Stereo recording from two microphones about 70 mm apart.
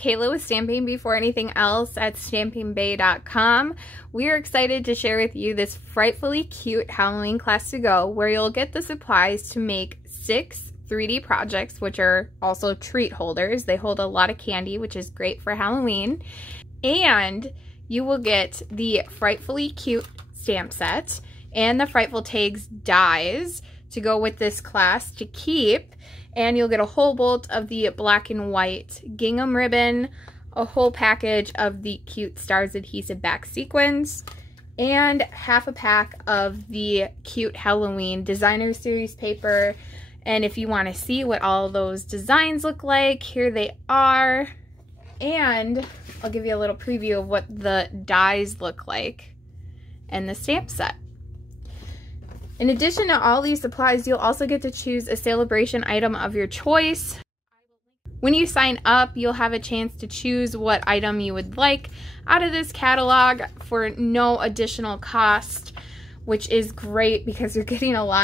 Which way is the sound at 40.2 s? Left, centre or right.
Centre.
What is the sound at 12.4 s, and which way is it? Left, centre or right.
Speech, left.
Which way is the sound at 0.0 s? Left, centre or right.
Left.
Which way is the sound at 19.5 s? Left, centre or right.
Centre.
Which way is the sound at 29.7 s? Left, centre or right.
Centre.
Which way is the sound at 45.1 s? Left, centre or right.
Left.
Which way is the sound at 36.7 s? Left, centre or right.
Centre.